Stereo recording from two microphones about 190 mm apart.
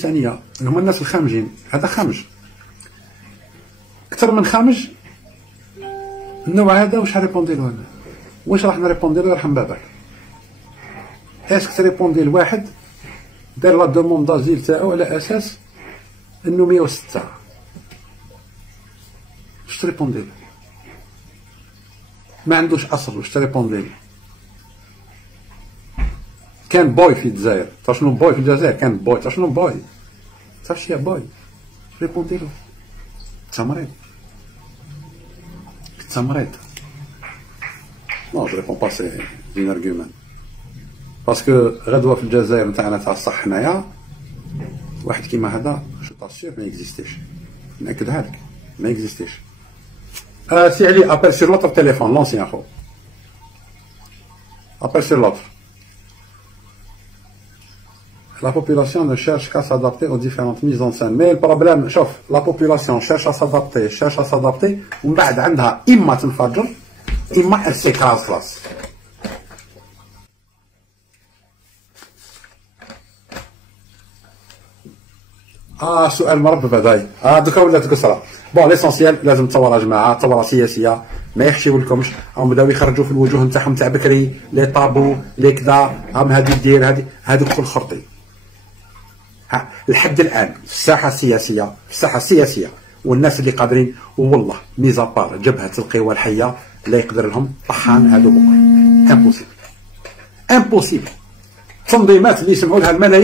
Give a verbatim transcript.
الثانيه هما الناس الخامجين. هذا خامج اكثر من خامج. النوع هذا واش غنريبوندي له انا؟ واش راح نريبوندي له يرحم باباك؟ اسك تريبوندي لواحد دار لا دوموند دازيل تاعو على اساس انه مية وستة، واش تريبوندي له؟ ما عندوش اصل، واش تريبوندي له؟ كان بوي في الجزائر، تعرف شنو بوي في الجزائر؟ كان بوي، تعرف شنو بوي؟ تعرف شنو هي بوي؟ ريبوندي له انت مريض، انت مريض. نو جو ريبون با سي دين ارغيومون باسكو غدوه في الجزائر نتاعنا تاع الصح حنايا واحد كيما هذا جو تاسير ما اكزيستيش، ناكدها لك ما اكزيستيش. آه سي علي ابل سير لوطر تيليفون لونسيان خو ابل سير لوطر. La population ne cherche qu'à s'adapter aux différentes mises en scène. Mais le problème, شوف la population cherche à s'adapter cherche à s'adapter ومن بعد عندها إما تنفجر إما elle s'écrase خلاص. آه سؤال مربب هذاي. آه دوكا ولات قصرة. بون ليسونسيال لازم تصور يا جماعة ثورة سياسية ما يحشيولكمش، راهم بداو يخرجوا في الوجوه نتاعهم تاع بكري لي طابو لي كدا هم هادي دير هادي هادوك كل خرطي. لحد الان في الساحه السياسيه في الساحه السياسيه والناس اللي قادرين والله ميزابار جبهه القوى الحيه لا يقدر لهم طحان هادو بكره. امبوسيبل امبوسيبل. تنظيمات اللي يسمعوا لها الملايين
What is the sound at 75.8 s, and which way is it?
A man's voice, 20° left (ahead or behind).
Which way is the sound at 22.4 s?
20° left (ahead or behind).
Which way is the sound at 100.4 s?
15° left (ahead or behind).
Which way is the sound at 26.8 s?
20° left (ahead or behind).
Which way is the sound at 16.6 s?
20° left (ahead or behind).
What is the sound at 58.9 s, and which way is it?
A man's voice, 20° left (ahead or behind).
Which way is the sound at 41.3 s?
15° left (ahead or behind).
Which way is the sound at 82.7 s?
15° left (ahead or behind).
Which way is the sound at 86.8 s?
15° left (ahead or behind).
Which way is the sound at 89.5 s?
15° left (ahead or behind).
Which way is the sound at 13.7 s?
20° left (ahead or behind).